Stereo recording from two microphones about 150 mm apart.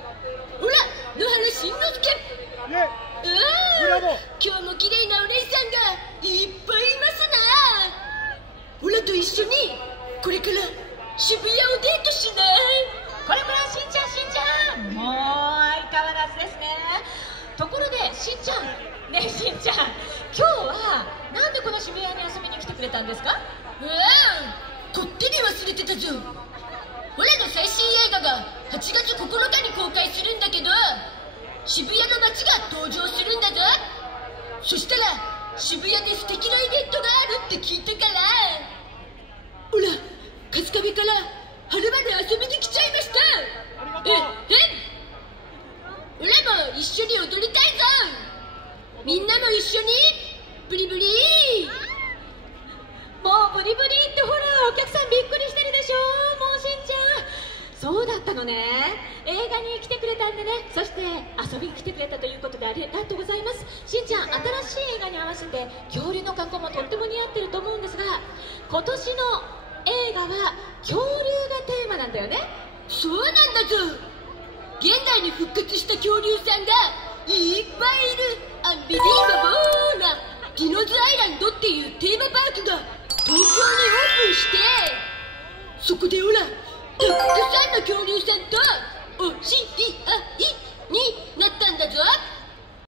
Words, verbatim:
ほら、野原しんのすけ。ああ、今日も綺麗なお姉さんがいっぱいいますな。オラと一緒にこれから渋谷をデートしない？これからしんちゃん、しんちゃん、もう相変わらずですね。ところでしんちゃん、ねえしんちゃん、今日はなんでこの渋谷に遊びに来てくれたんですか？うわあ、こってり忘れてたぞ。オラの最新映画がはちがつここのかに公開するんだけど、渋谷の街が登場するんだぞ。そしたら渋谷で素敵なイベントがあるって聞いたから、オラ春日部からはるばる遊びに来ちゃいました。ええオラも一緒に踊りたいぞ。みんなも一緒にブリブリ。もうブリブリってほらお客さんびっくりしてるでしょ。もうしんちゃん、そうだったのね。映画に来てくれたんでね。そして遊びに来てくれたということでありがとうございます。しんちゃん、新しい映画に合わせて恐竜の格好もとっても似合ってると思うんですが、今年の映画は恐竜がテーマなんだよね。そうなんだぞ。現代に復活した恐竜さんがいっぱいいるアンビリーバボーなディノズアイランドっていうテーマパークが東京にオープンして、そこでオラたくさんの恐竜さんとお知り合いになったんだぞ。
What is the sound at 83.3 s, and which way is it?
A child's voice, 10° right (ahead or behind).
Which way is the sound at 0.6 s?
25° right (ahead or behind).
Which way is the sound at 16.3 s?
30° right (ahead or behind).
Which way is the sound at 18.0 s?
30° right (ahead or behind).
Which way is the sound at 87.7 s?
30° right (ahead or behind).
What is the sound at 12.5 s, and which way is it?
Yodeling, 30° right (ahead or behind).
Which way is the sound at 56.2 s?
30° right (ahead or behind).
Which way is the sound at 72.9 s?
25° right (ahead or behind).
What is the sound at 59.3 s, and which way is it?
A woman's voice, 30° right (ahead or behind).